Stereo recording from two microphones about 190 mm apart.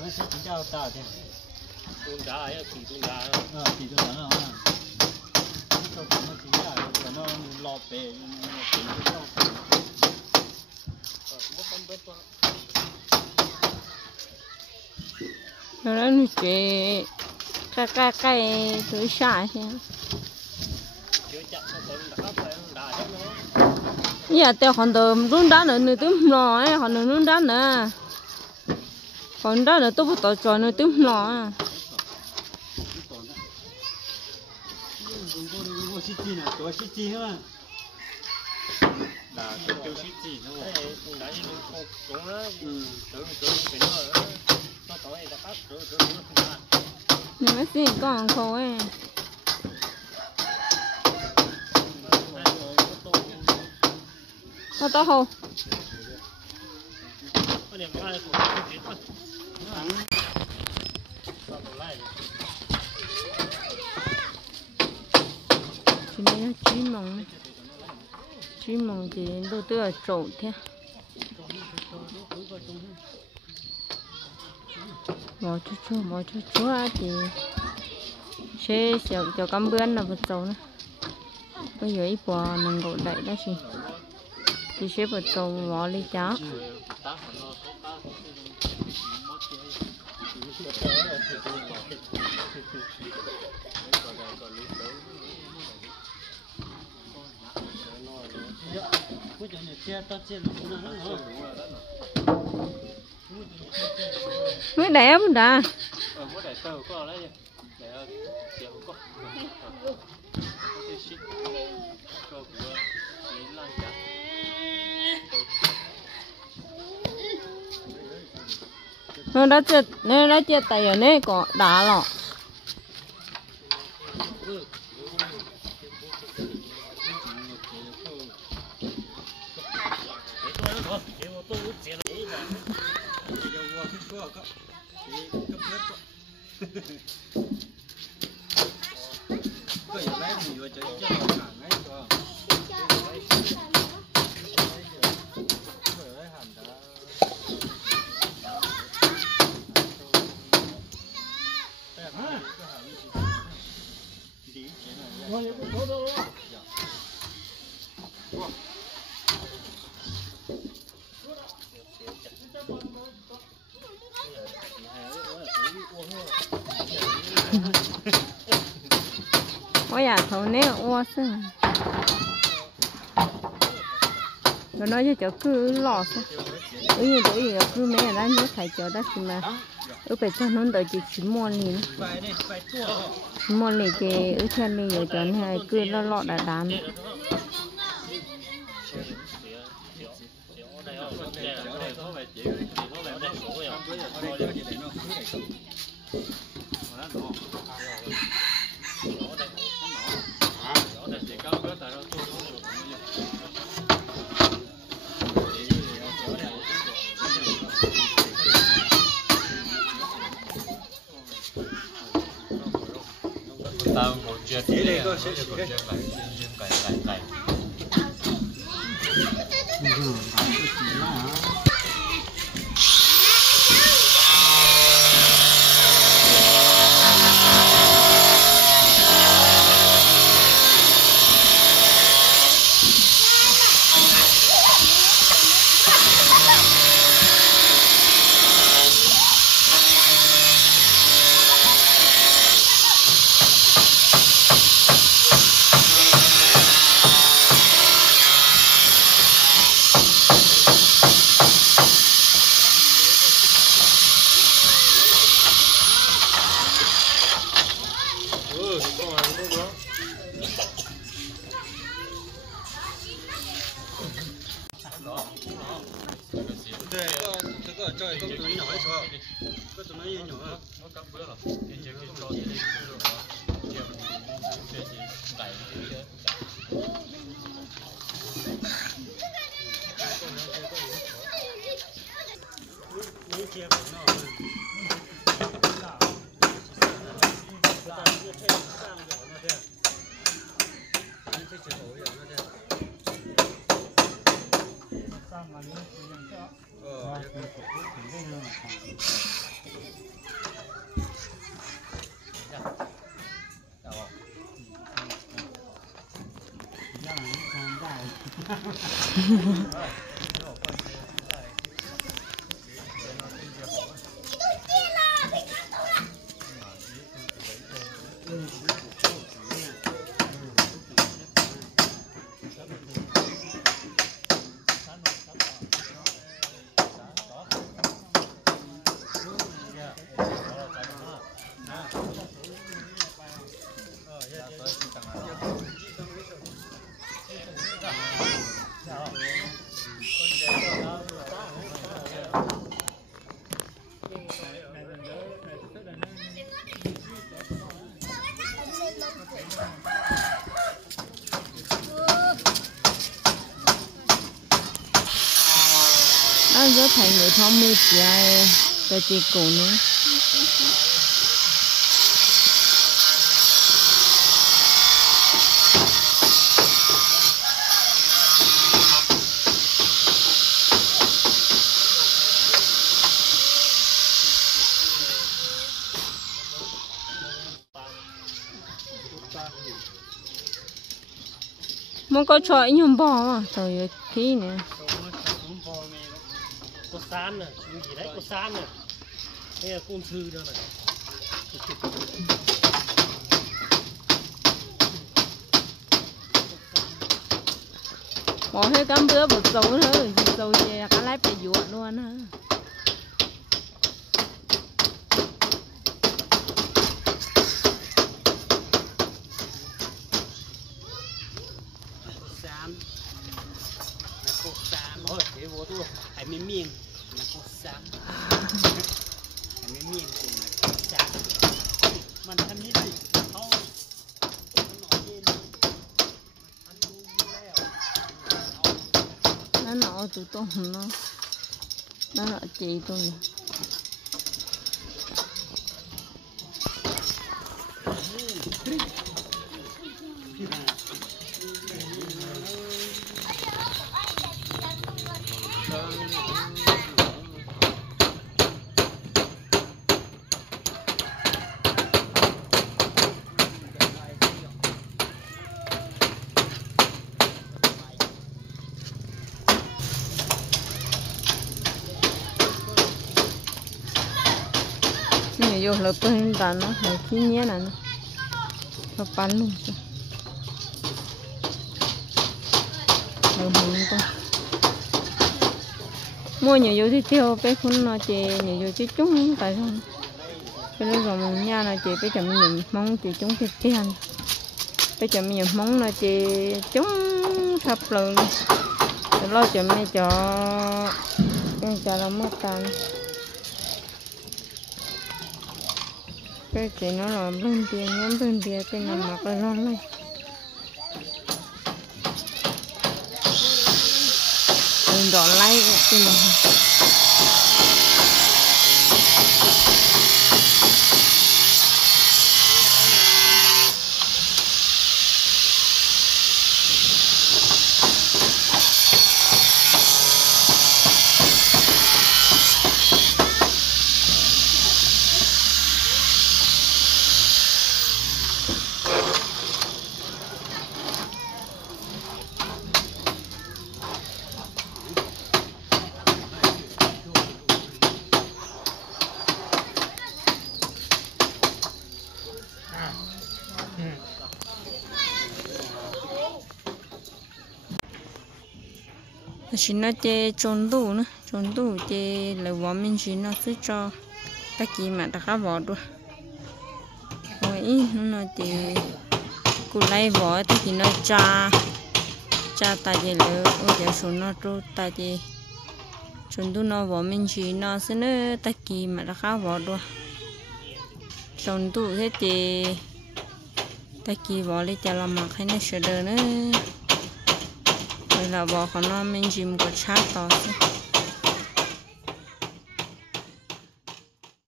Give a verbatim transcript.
那是比较大的。蹲打要起蹲打。啊，起蹲打啊。呢個咁嘅錢啊，咁樣落地，咁樣落地。我分不到。有人覺該該該對下先。Dạ tao còn tôm run đá nữa nữa tôm lò ấy còn nữa run đá nữa còn đá nữa tôi bắt tỏi tròn nữa tôm lò nhưng mà gì còn khô ấy nó to hồ. Thì này nó chí mỏng, chí mỏng thì đôi tôi là trộn thế. Bỏ chút chút, bỏ chút chút thì sẽ cho cho cắm bướn là vật trộn nữa. Bây giờ ít bò mình gọi đậy đó chị. Thì sẽ bật trồng ngõ đi cháo. Mới đẹp không đã? Nó đã chết, nó đã chết tại ở đây có đá lọ. What? 我也从那窝上，rồi nói với cháu cứ lo sao, bây giờ đối với cứ mấy là nhớ phải cháu đó thì mà, ở bên trong nó đợi chỉ chỉ mua liền, mua liền cái ở trên này rồi cháu này cứ lo lo đã đám. tao một chuyện thế này có sẽ được chuyện phải chuyện phải phải phải ăn rất thành người thông mê chỉ ai tại tiệc cổ nữa mong có chọi nhom bò à trời ơi khí nè có sán nè gì đấy có sán nè đây là côn sư đâu này bỏ hết cắm bữa bột dầu thôi dầu chè cá lép để dụa luôn ha thôi để vô tôi hay miếng miếng là cột sáng hay miếng miếng thì là cột sáng mìnhทำนี้ดิเขาnó nọ tụi tôi nó nó là chị tôi vô là tôi hình ta nó hay khí nhé này nó bắn luôn chứ mua nhiều vô thì tiêu cái khung nó chè nhiều vô chứ chúng tại không cái lúc rồi mình nha nó chè cái chậm mình mong chè chúng thịt tiền cái chậm mình mong nó chè chúng sập lợn lo chậm này cho cái cho nó mất tan cái chị nó là bên kia nhóm bên kia cái nằm mặt là lo lên đừng đỏ lấy cái này chỉ nó chơi trốn đủ nữa trốn đủ chơi là vợ mình chỉ nó sẽ cho ta kỳ mà ta khá vợ đua rồi nó chơi cô lấy vợ ta kỳ nó cha cha ta chơi là ở giờ số nó trốn ta chơi trốn đủ nó vợ mình chỉ nó sẽ nó ta kỳ mà ta khá vợ đua trốn đủ thế chơi ta kỳ vợ lấy cho làm mặc hay nó sẽ đỡ nữa là bỏ con nó mình chìm có chát to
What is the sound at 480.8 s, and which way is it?
Mechanisms, 10° left (ahead or behind).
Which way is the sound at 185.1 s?
Centre (ahead or behind).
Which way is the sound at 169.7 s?
10° left (ahead or behind).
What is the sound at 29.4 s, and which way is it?
Speech, 20° left (ahead or behind).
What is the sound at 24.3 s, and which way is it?
Speech, 20° left (ahead or behind).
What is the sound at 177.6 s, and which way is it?
A child's voice, 5° left (ahead or behind).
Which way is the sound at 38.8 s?
70° right (ahead or behind).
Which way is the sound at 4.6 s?
15° right (ahead or behind).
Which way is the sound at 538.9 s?
5° right (ahead or behind).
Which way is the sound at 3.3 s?
10° right (ahead or behind).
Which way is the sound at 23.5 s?
65° right (ahead or behind).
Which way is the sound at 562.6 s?
10° right (ahead or behind).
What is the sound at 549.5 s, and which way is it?
Speech, 5° right (ahead or behind).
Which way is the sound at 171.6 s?
Centre (ahead or behind).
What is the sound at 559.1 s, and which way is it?
Tap, 5° left (ahead or behind).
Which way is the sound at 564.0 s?
10° right (ahead or behind).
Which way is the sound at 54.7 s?
25° left (ahead or behind).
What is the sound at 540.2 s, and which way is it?
Bird flight, 5° right (ahead or behind).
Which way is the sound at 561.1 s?
10° right (ahead or behind).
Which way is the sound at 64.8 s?
Centre (ahead or behind).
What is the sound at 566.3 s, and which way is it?
Speech, 10° right (ahead or behind).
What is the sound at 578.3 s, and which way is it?
Speech, 10° right (ahead or behind).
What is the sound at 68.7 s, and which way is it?
Speech, 15° left (ahead or behind).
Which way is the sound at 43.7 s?
10° right (ahead or behind).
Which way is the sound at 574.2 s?
5° right (ahead or behind).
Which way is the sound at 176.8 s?
10° left (ahead or behind).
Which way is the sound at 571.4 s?
5° right (ahead or behind).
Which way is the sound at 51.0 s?
10° right (ahead or behind).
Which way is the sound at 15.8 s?
20° left (ahead or behind).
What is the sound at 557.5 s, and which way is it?
Speech, 10° right (ahead or behind).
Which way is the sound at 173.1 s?
Centre (ahead or behind).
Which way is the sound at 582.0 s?
5° left (ahead or behind).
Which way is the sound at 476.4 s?
15° left (ahead or behind).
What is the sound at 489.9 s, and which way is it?
Mechanisms, 15° left (ahead or behind).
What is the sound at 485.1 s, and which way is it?
Mechanisms, 15° left (ahead or behind).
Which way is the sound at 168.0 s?
10° left (ahead or behind).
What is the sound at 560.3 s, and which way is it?
Speech, 10° right (ahead or behind).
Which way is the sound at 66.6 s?
5° left (ahead or behind).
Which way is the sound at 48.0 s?
15° left (ahead or behind).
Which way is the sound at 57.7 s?
5° right (ahead or behind).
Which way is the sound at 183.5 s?
15° left (ahead or behind).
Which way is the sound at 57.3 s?
15° right (ahead or behind).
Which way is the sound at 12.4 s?
15° right (ahead or behind).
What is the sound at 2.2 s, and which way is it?
Speech, 5° left (ahead or behind).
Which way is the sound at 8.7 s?
10° right (ahead or behind).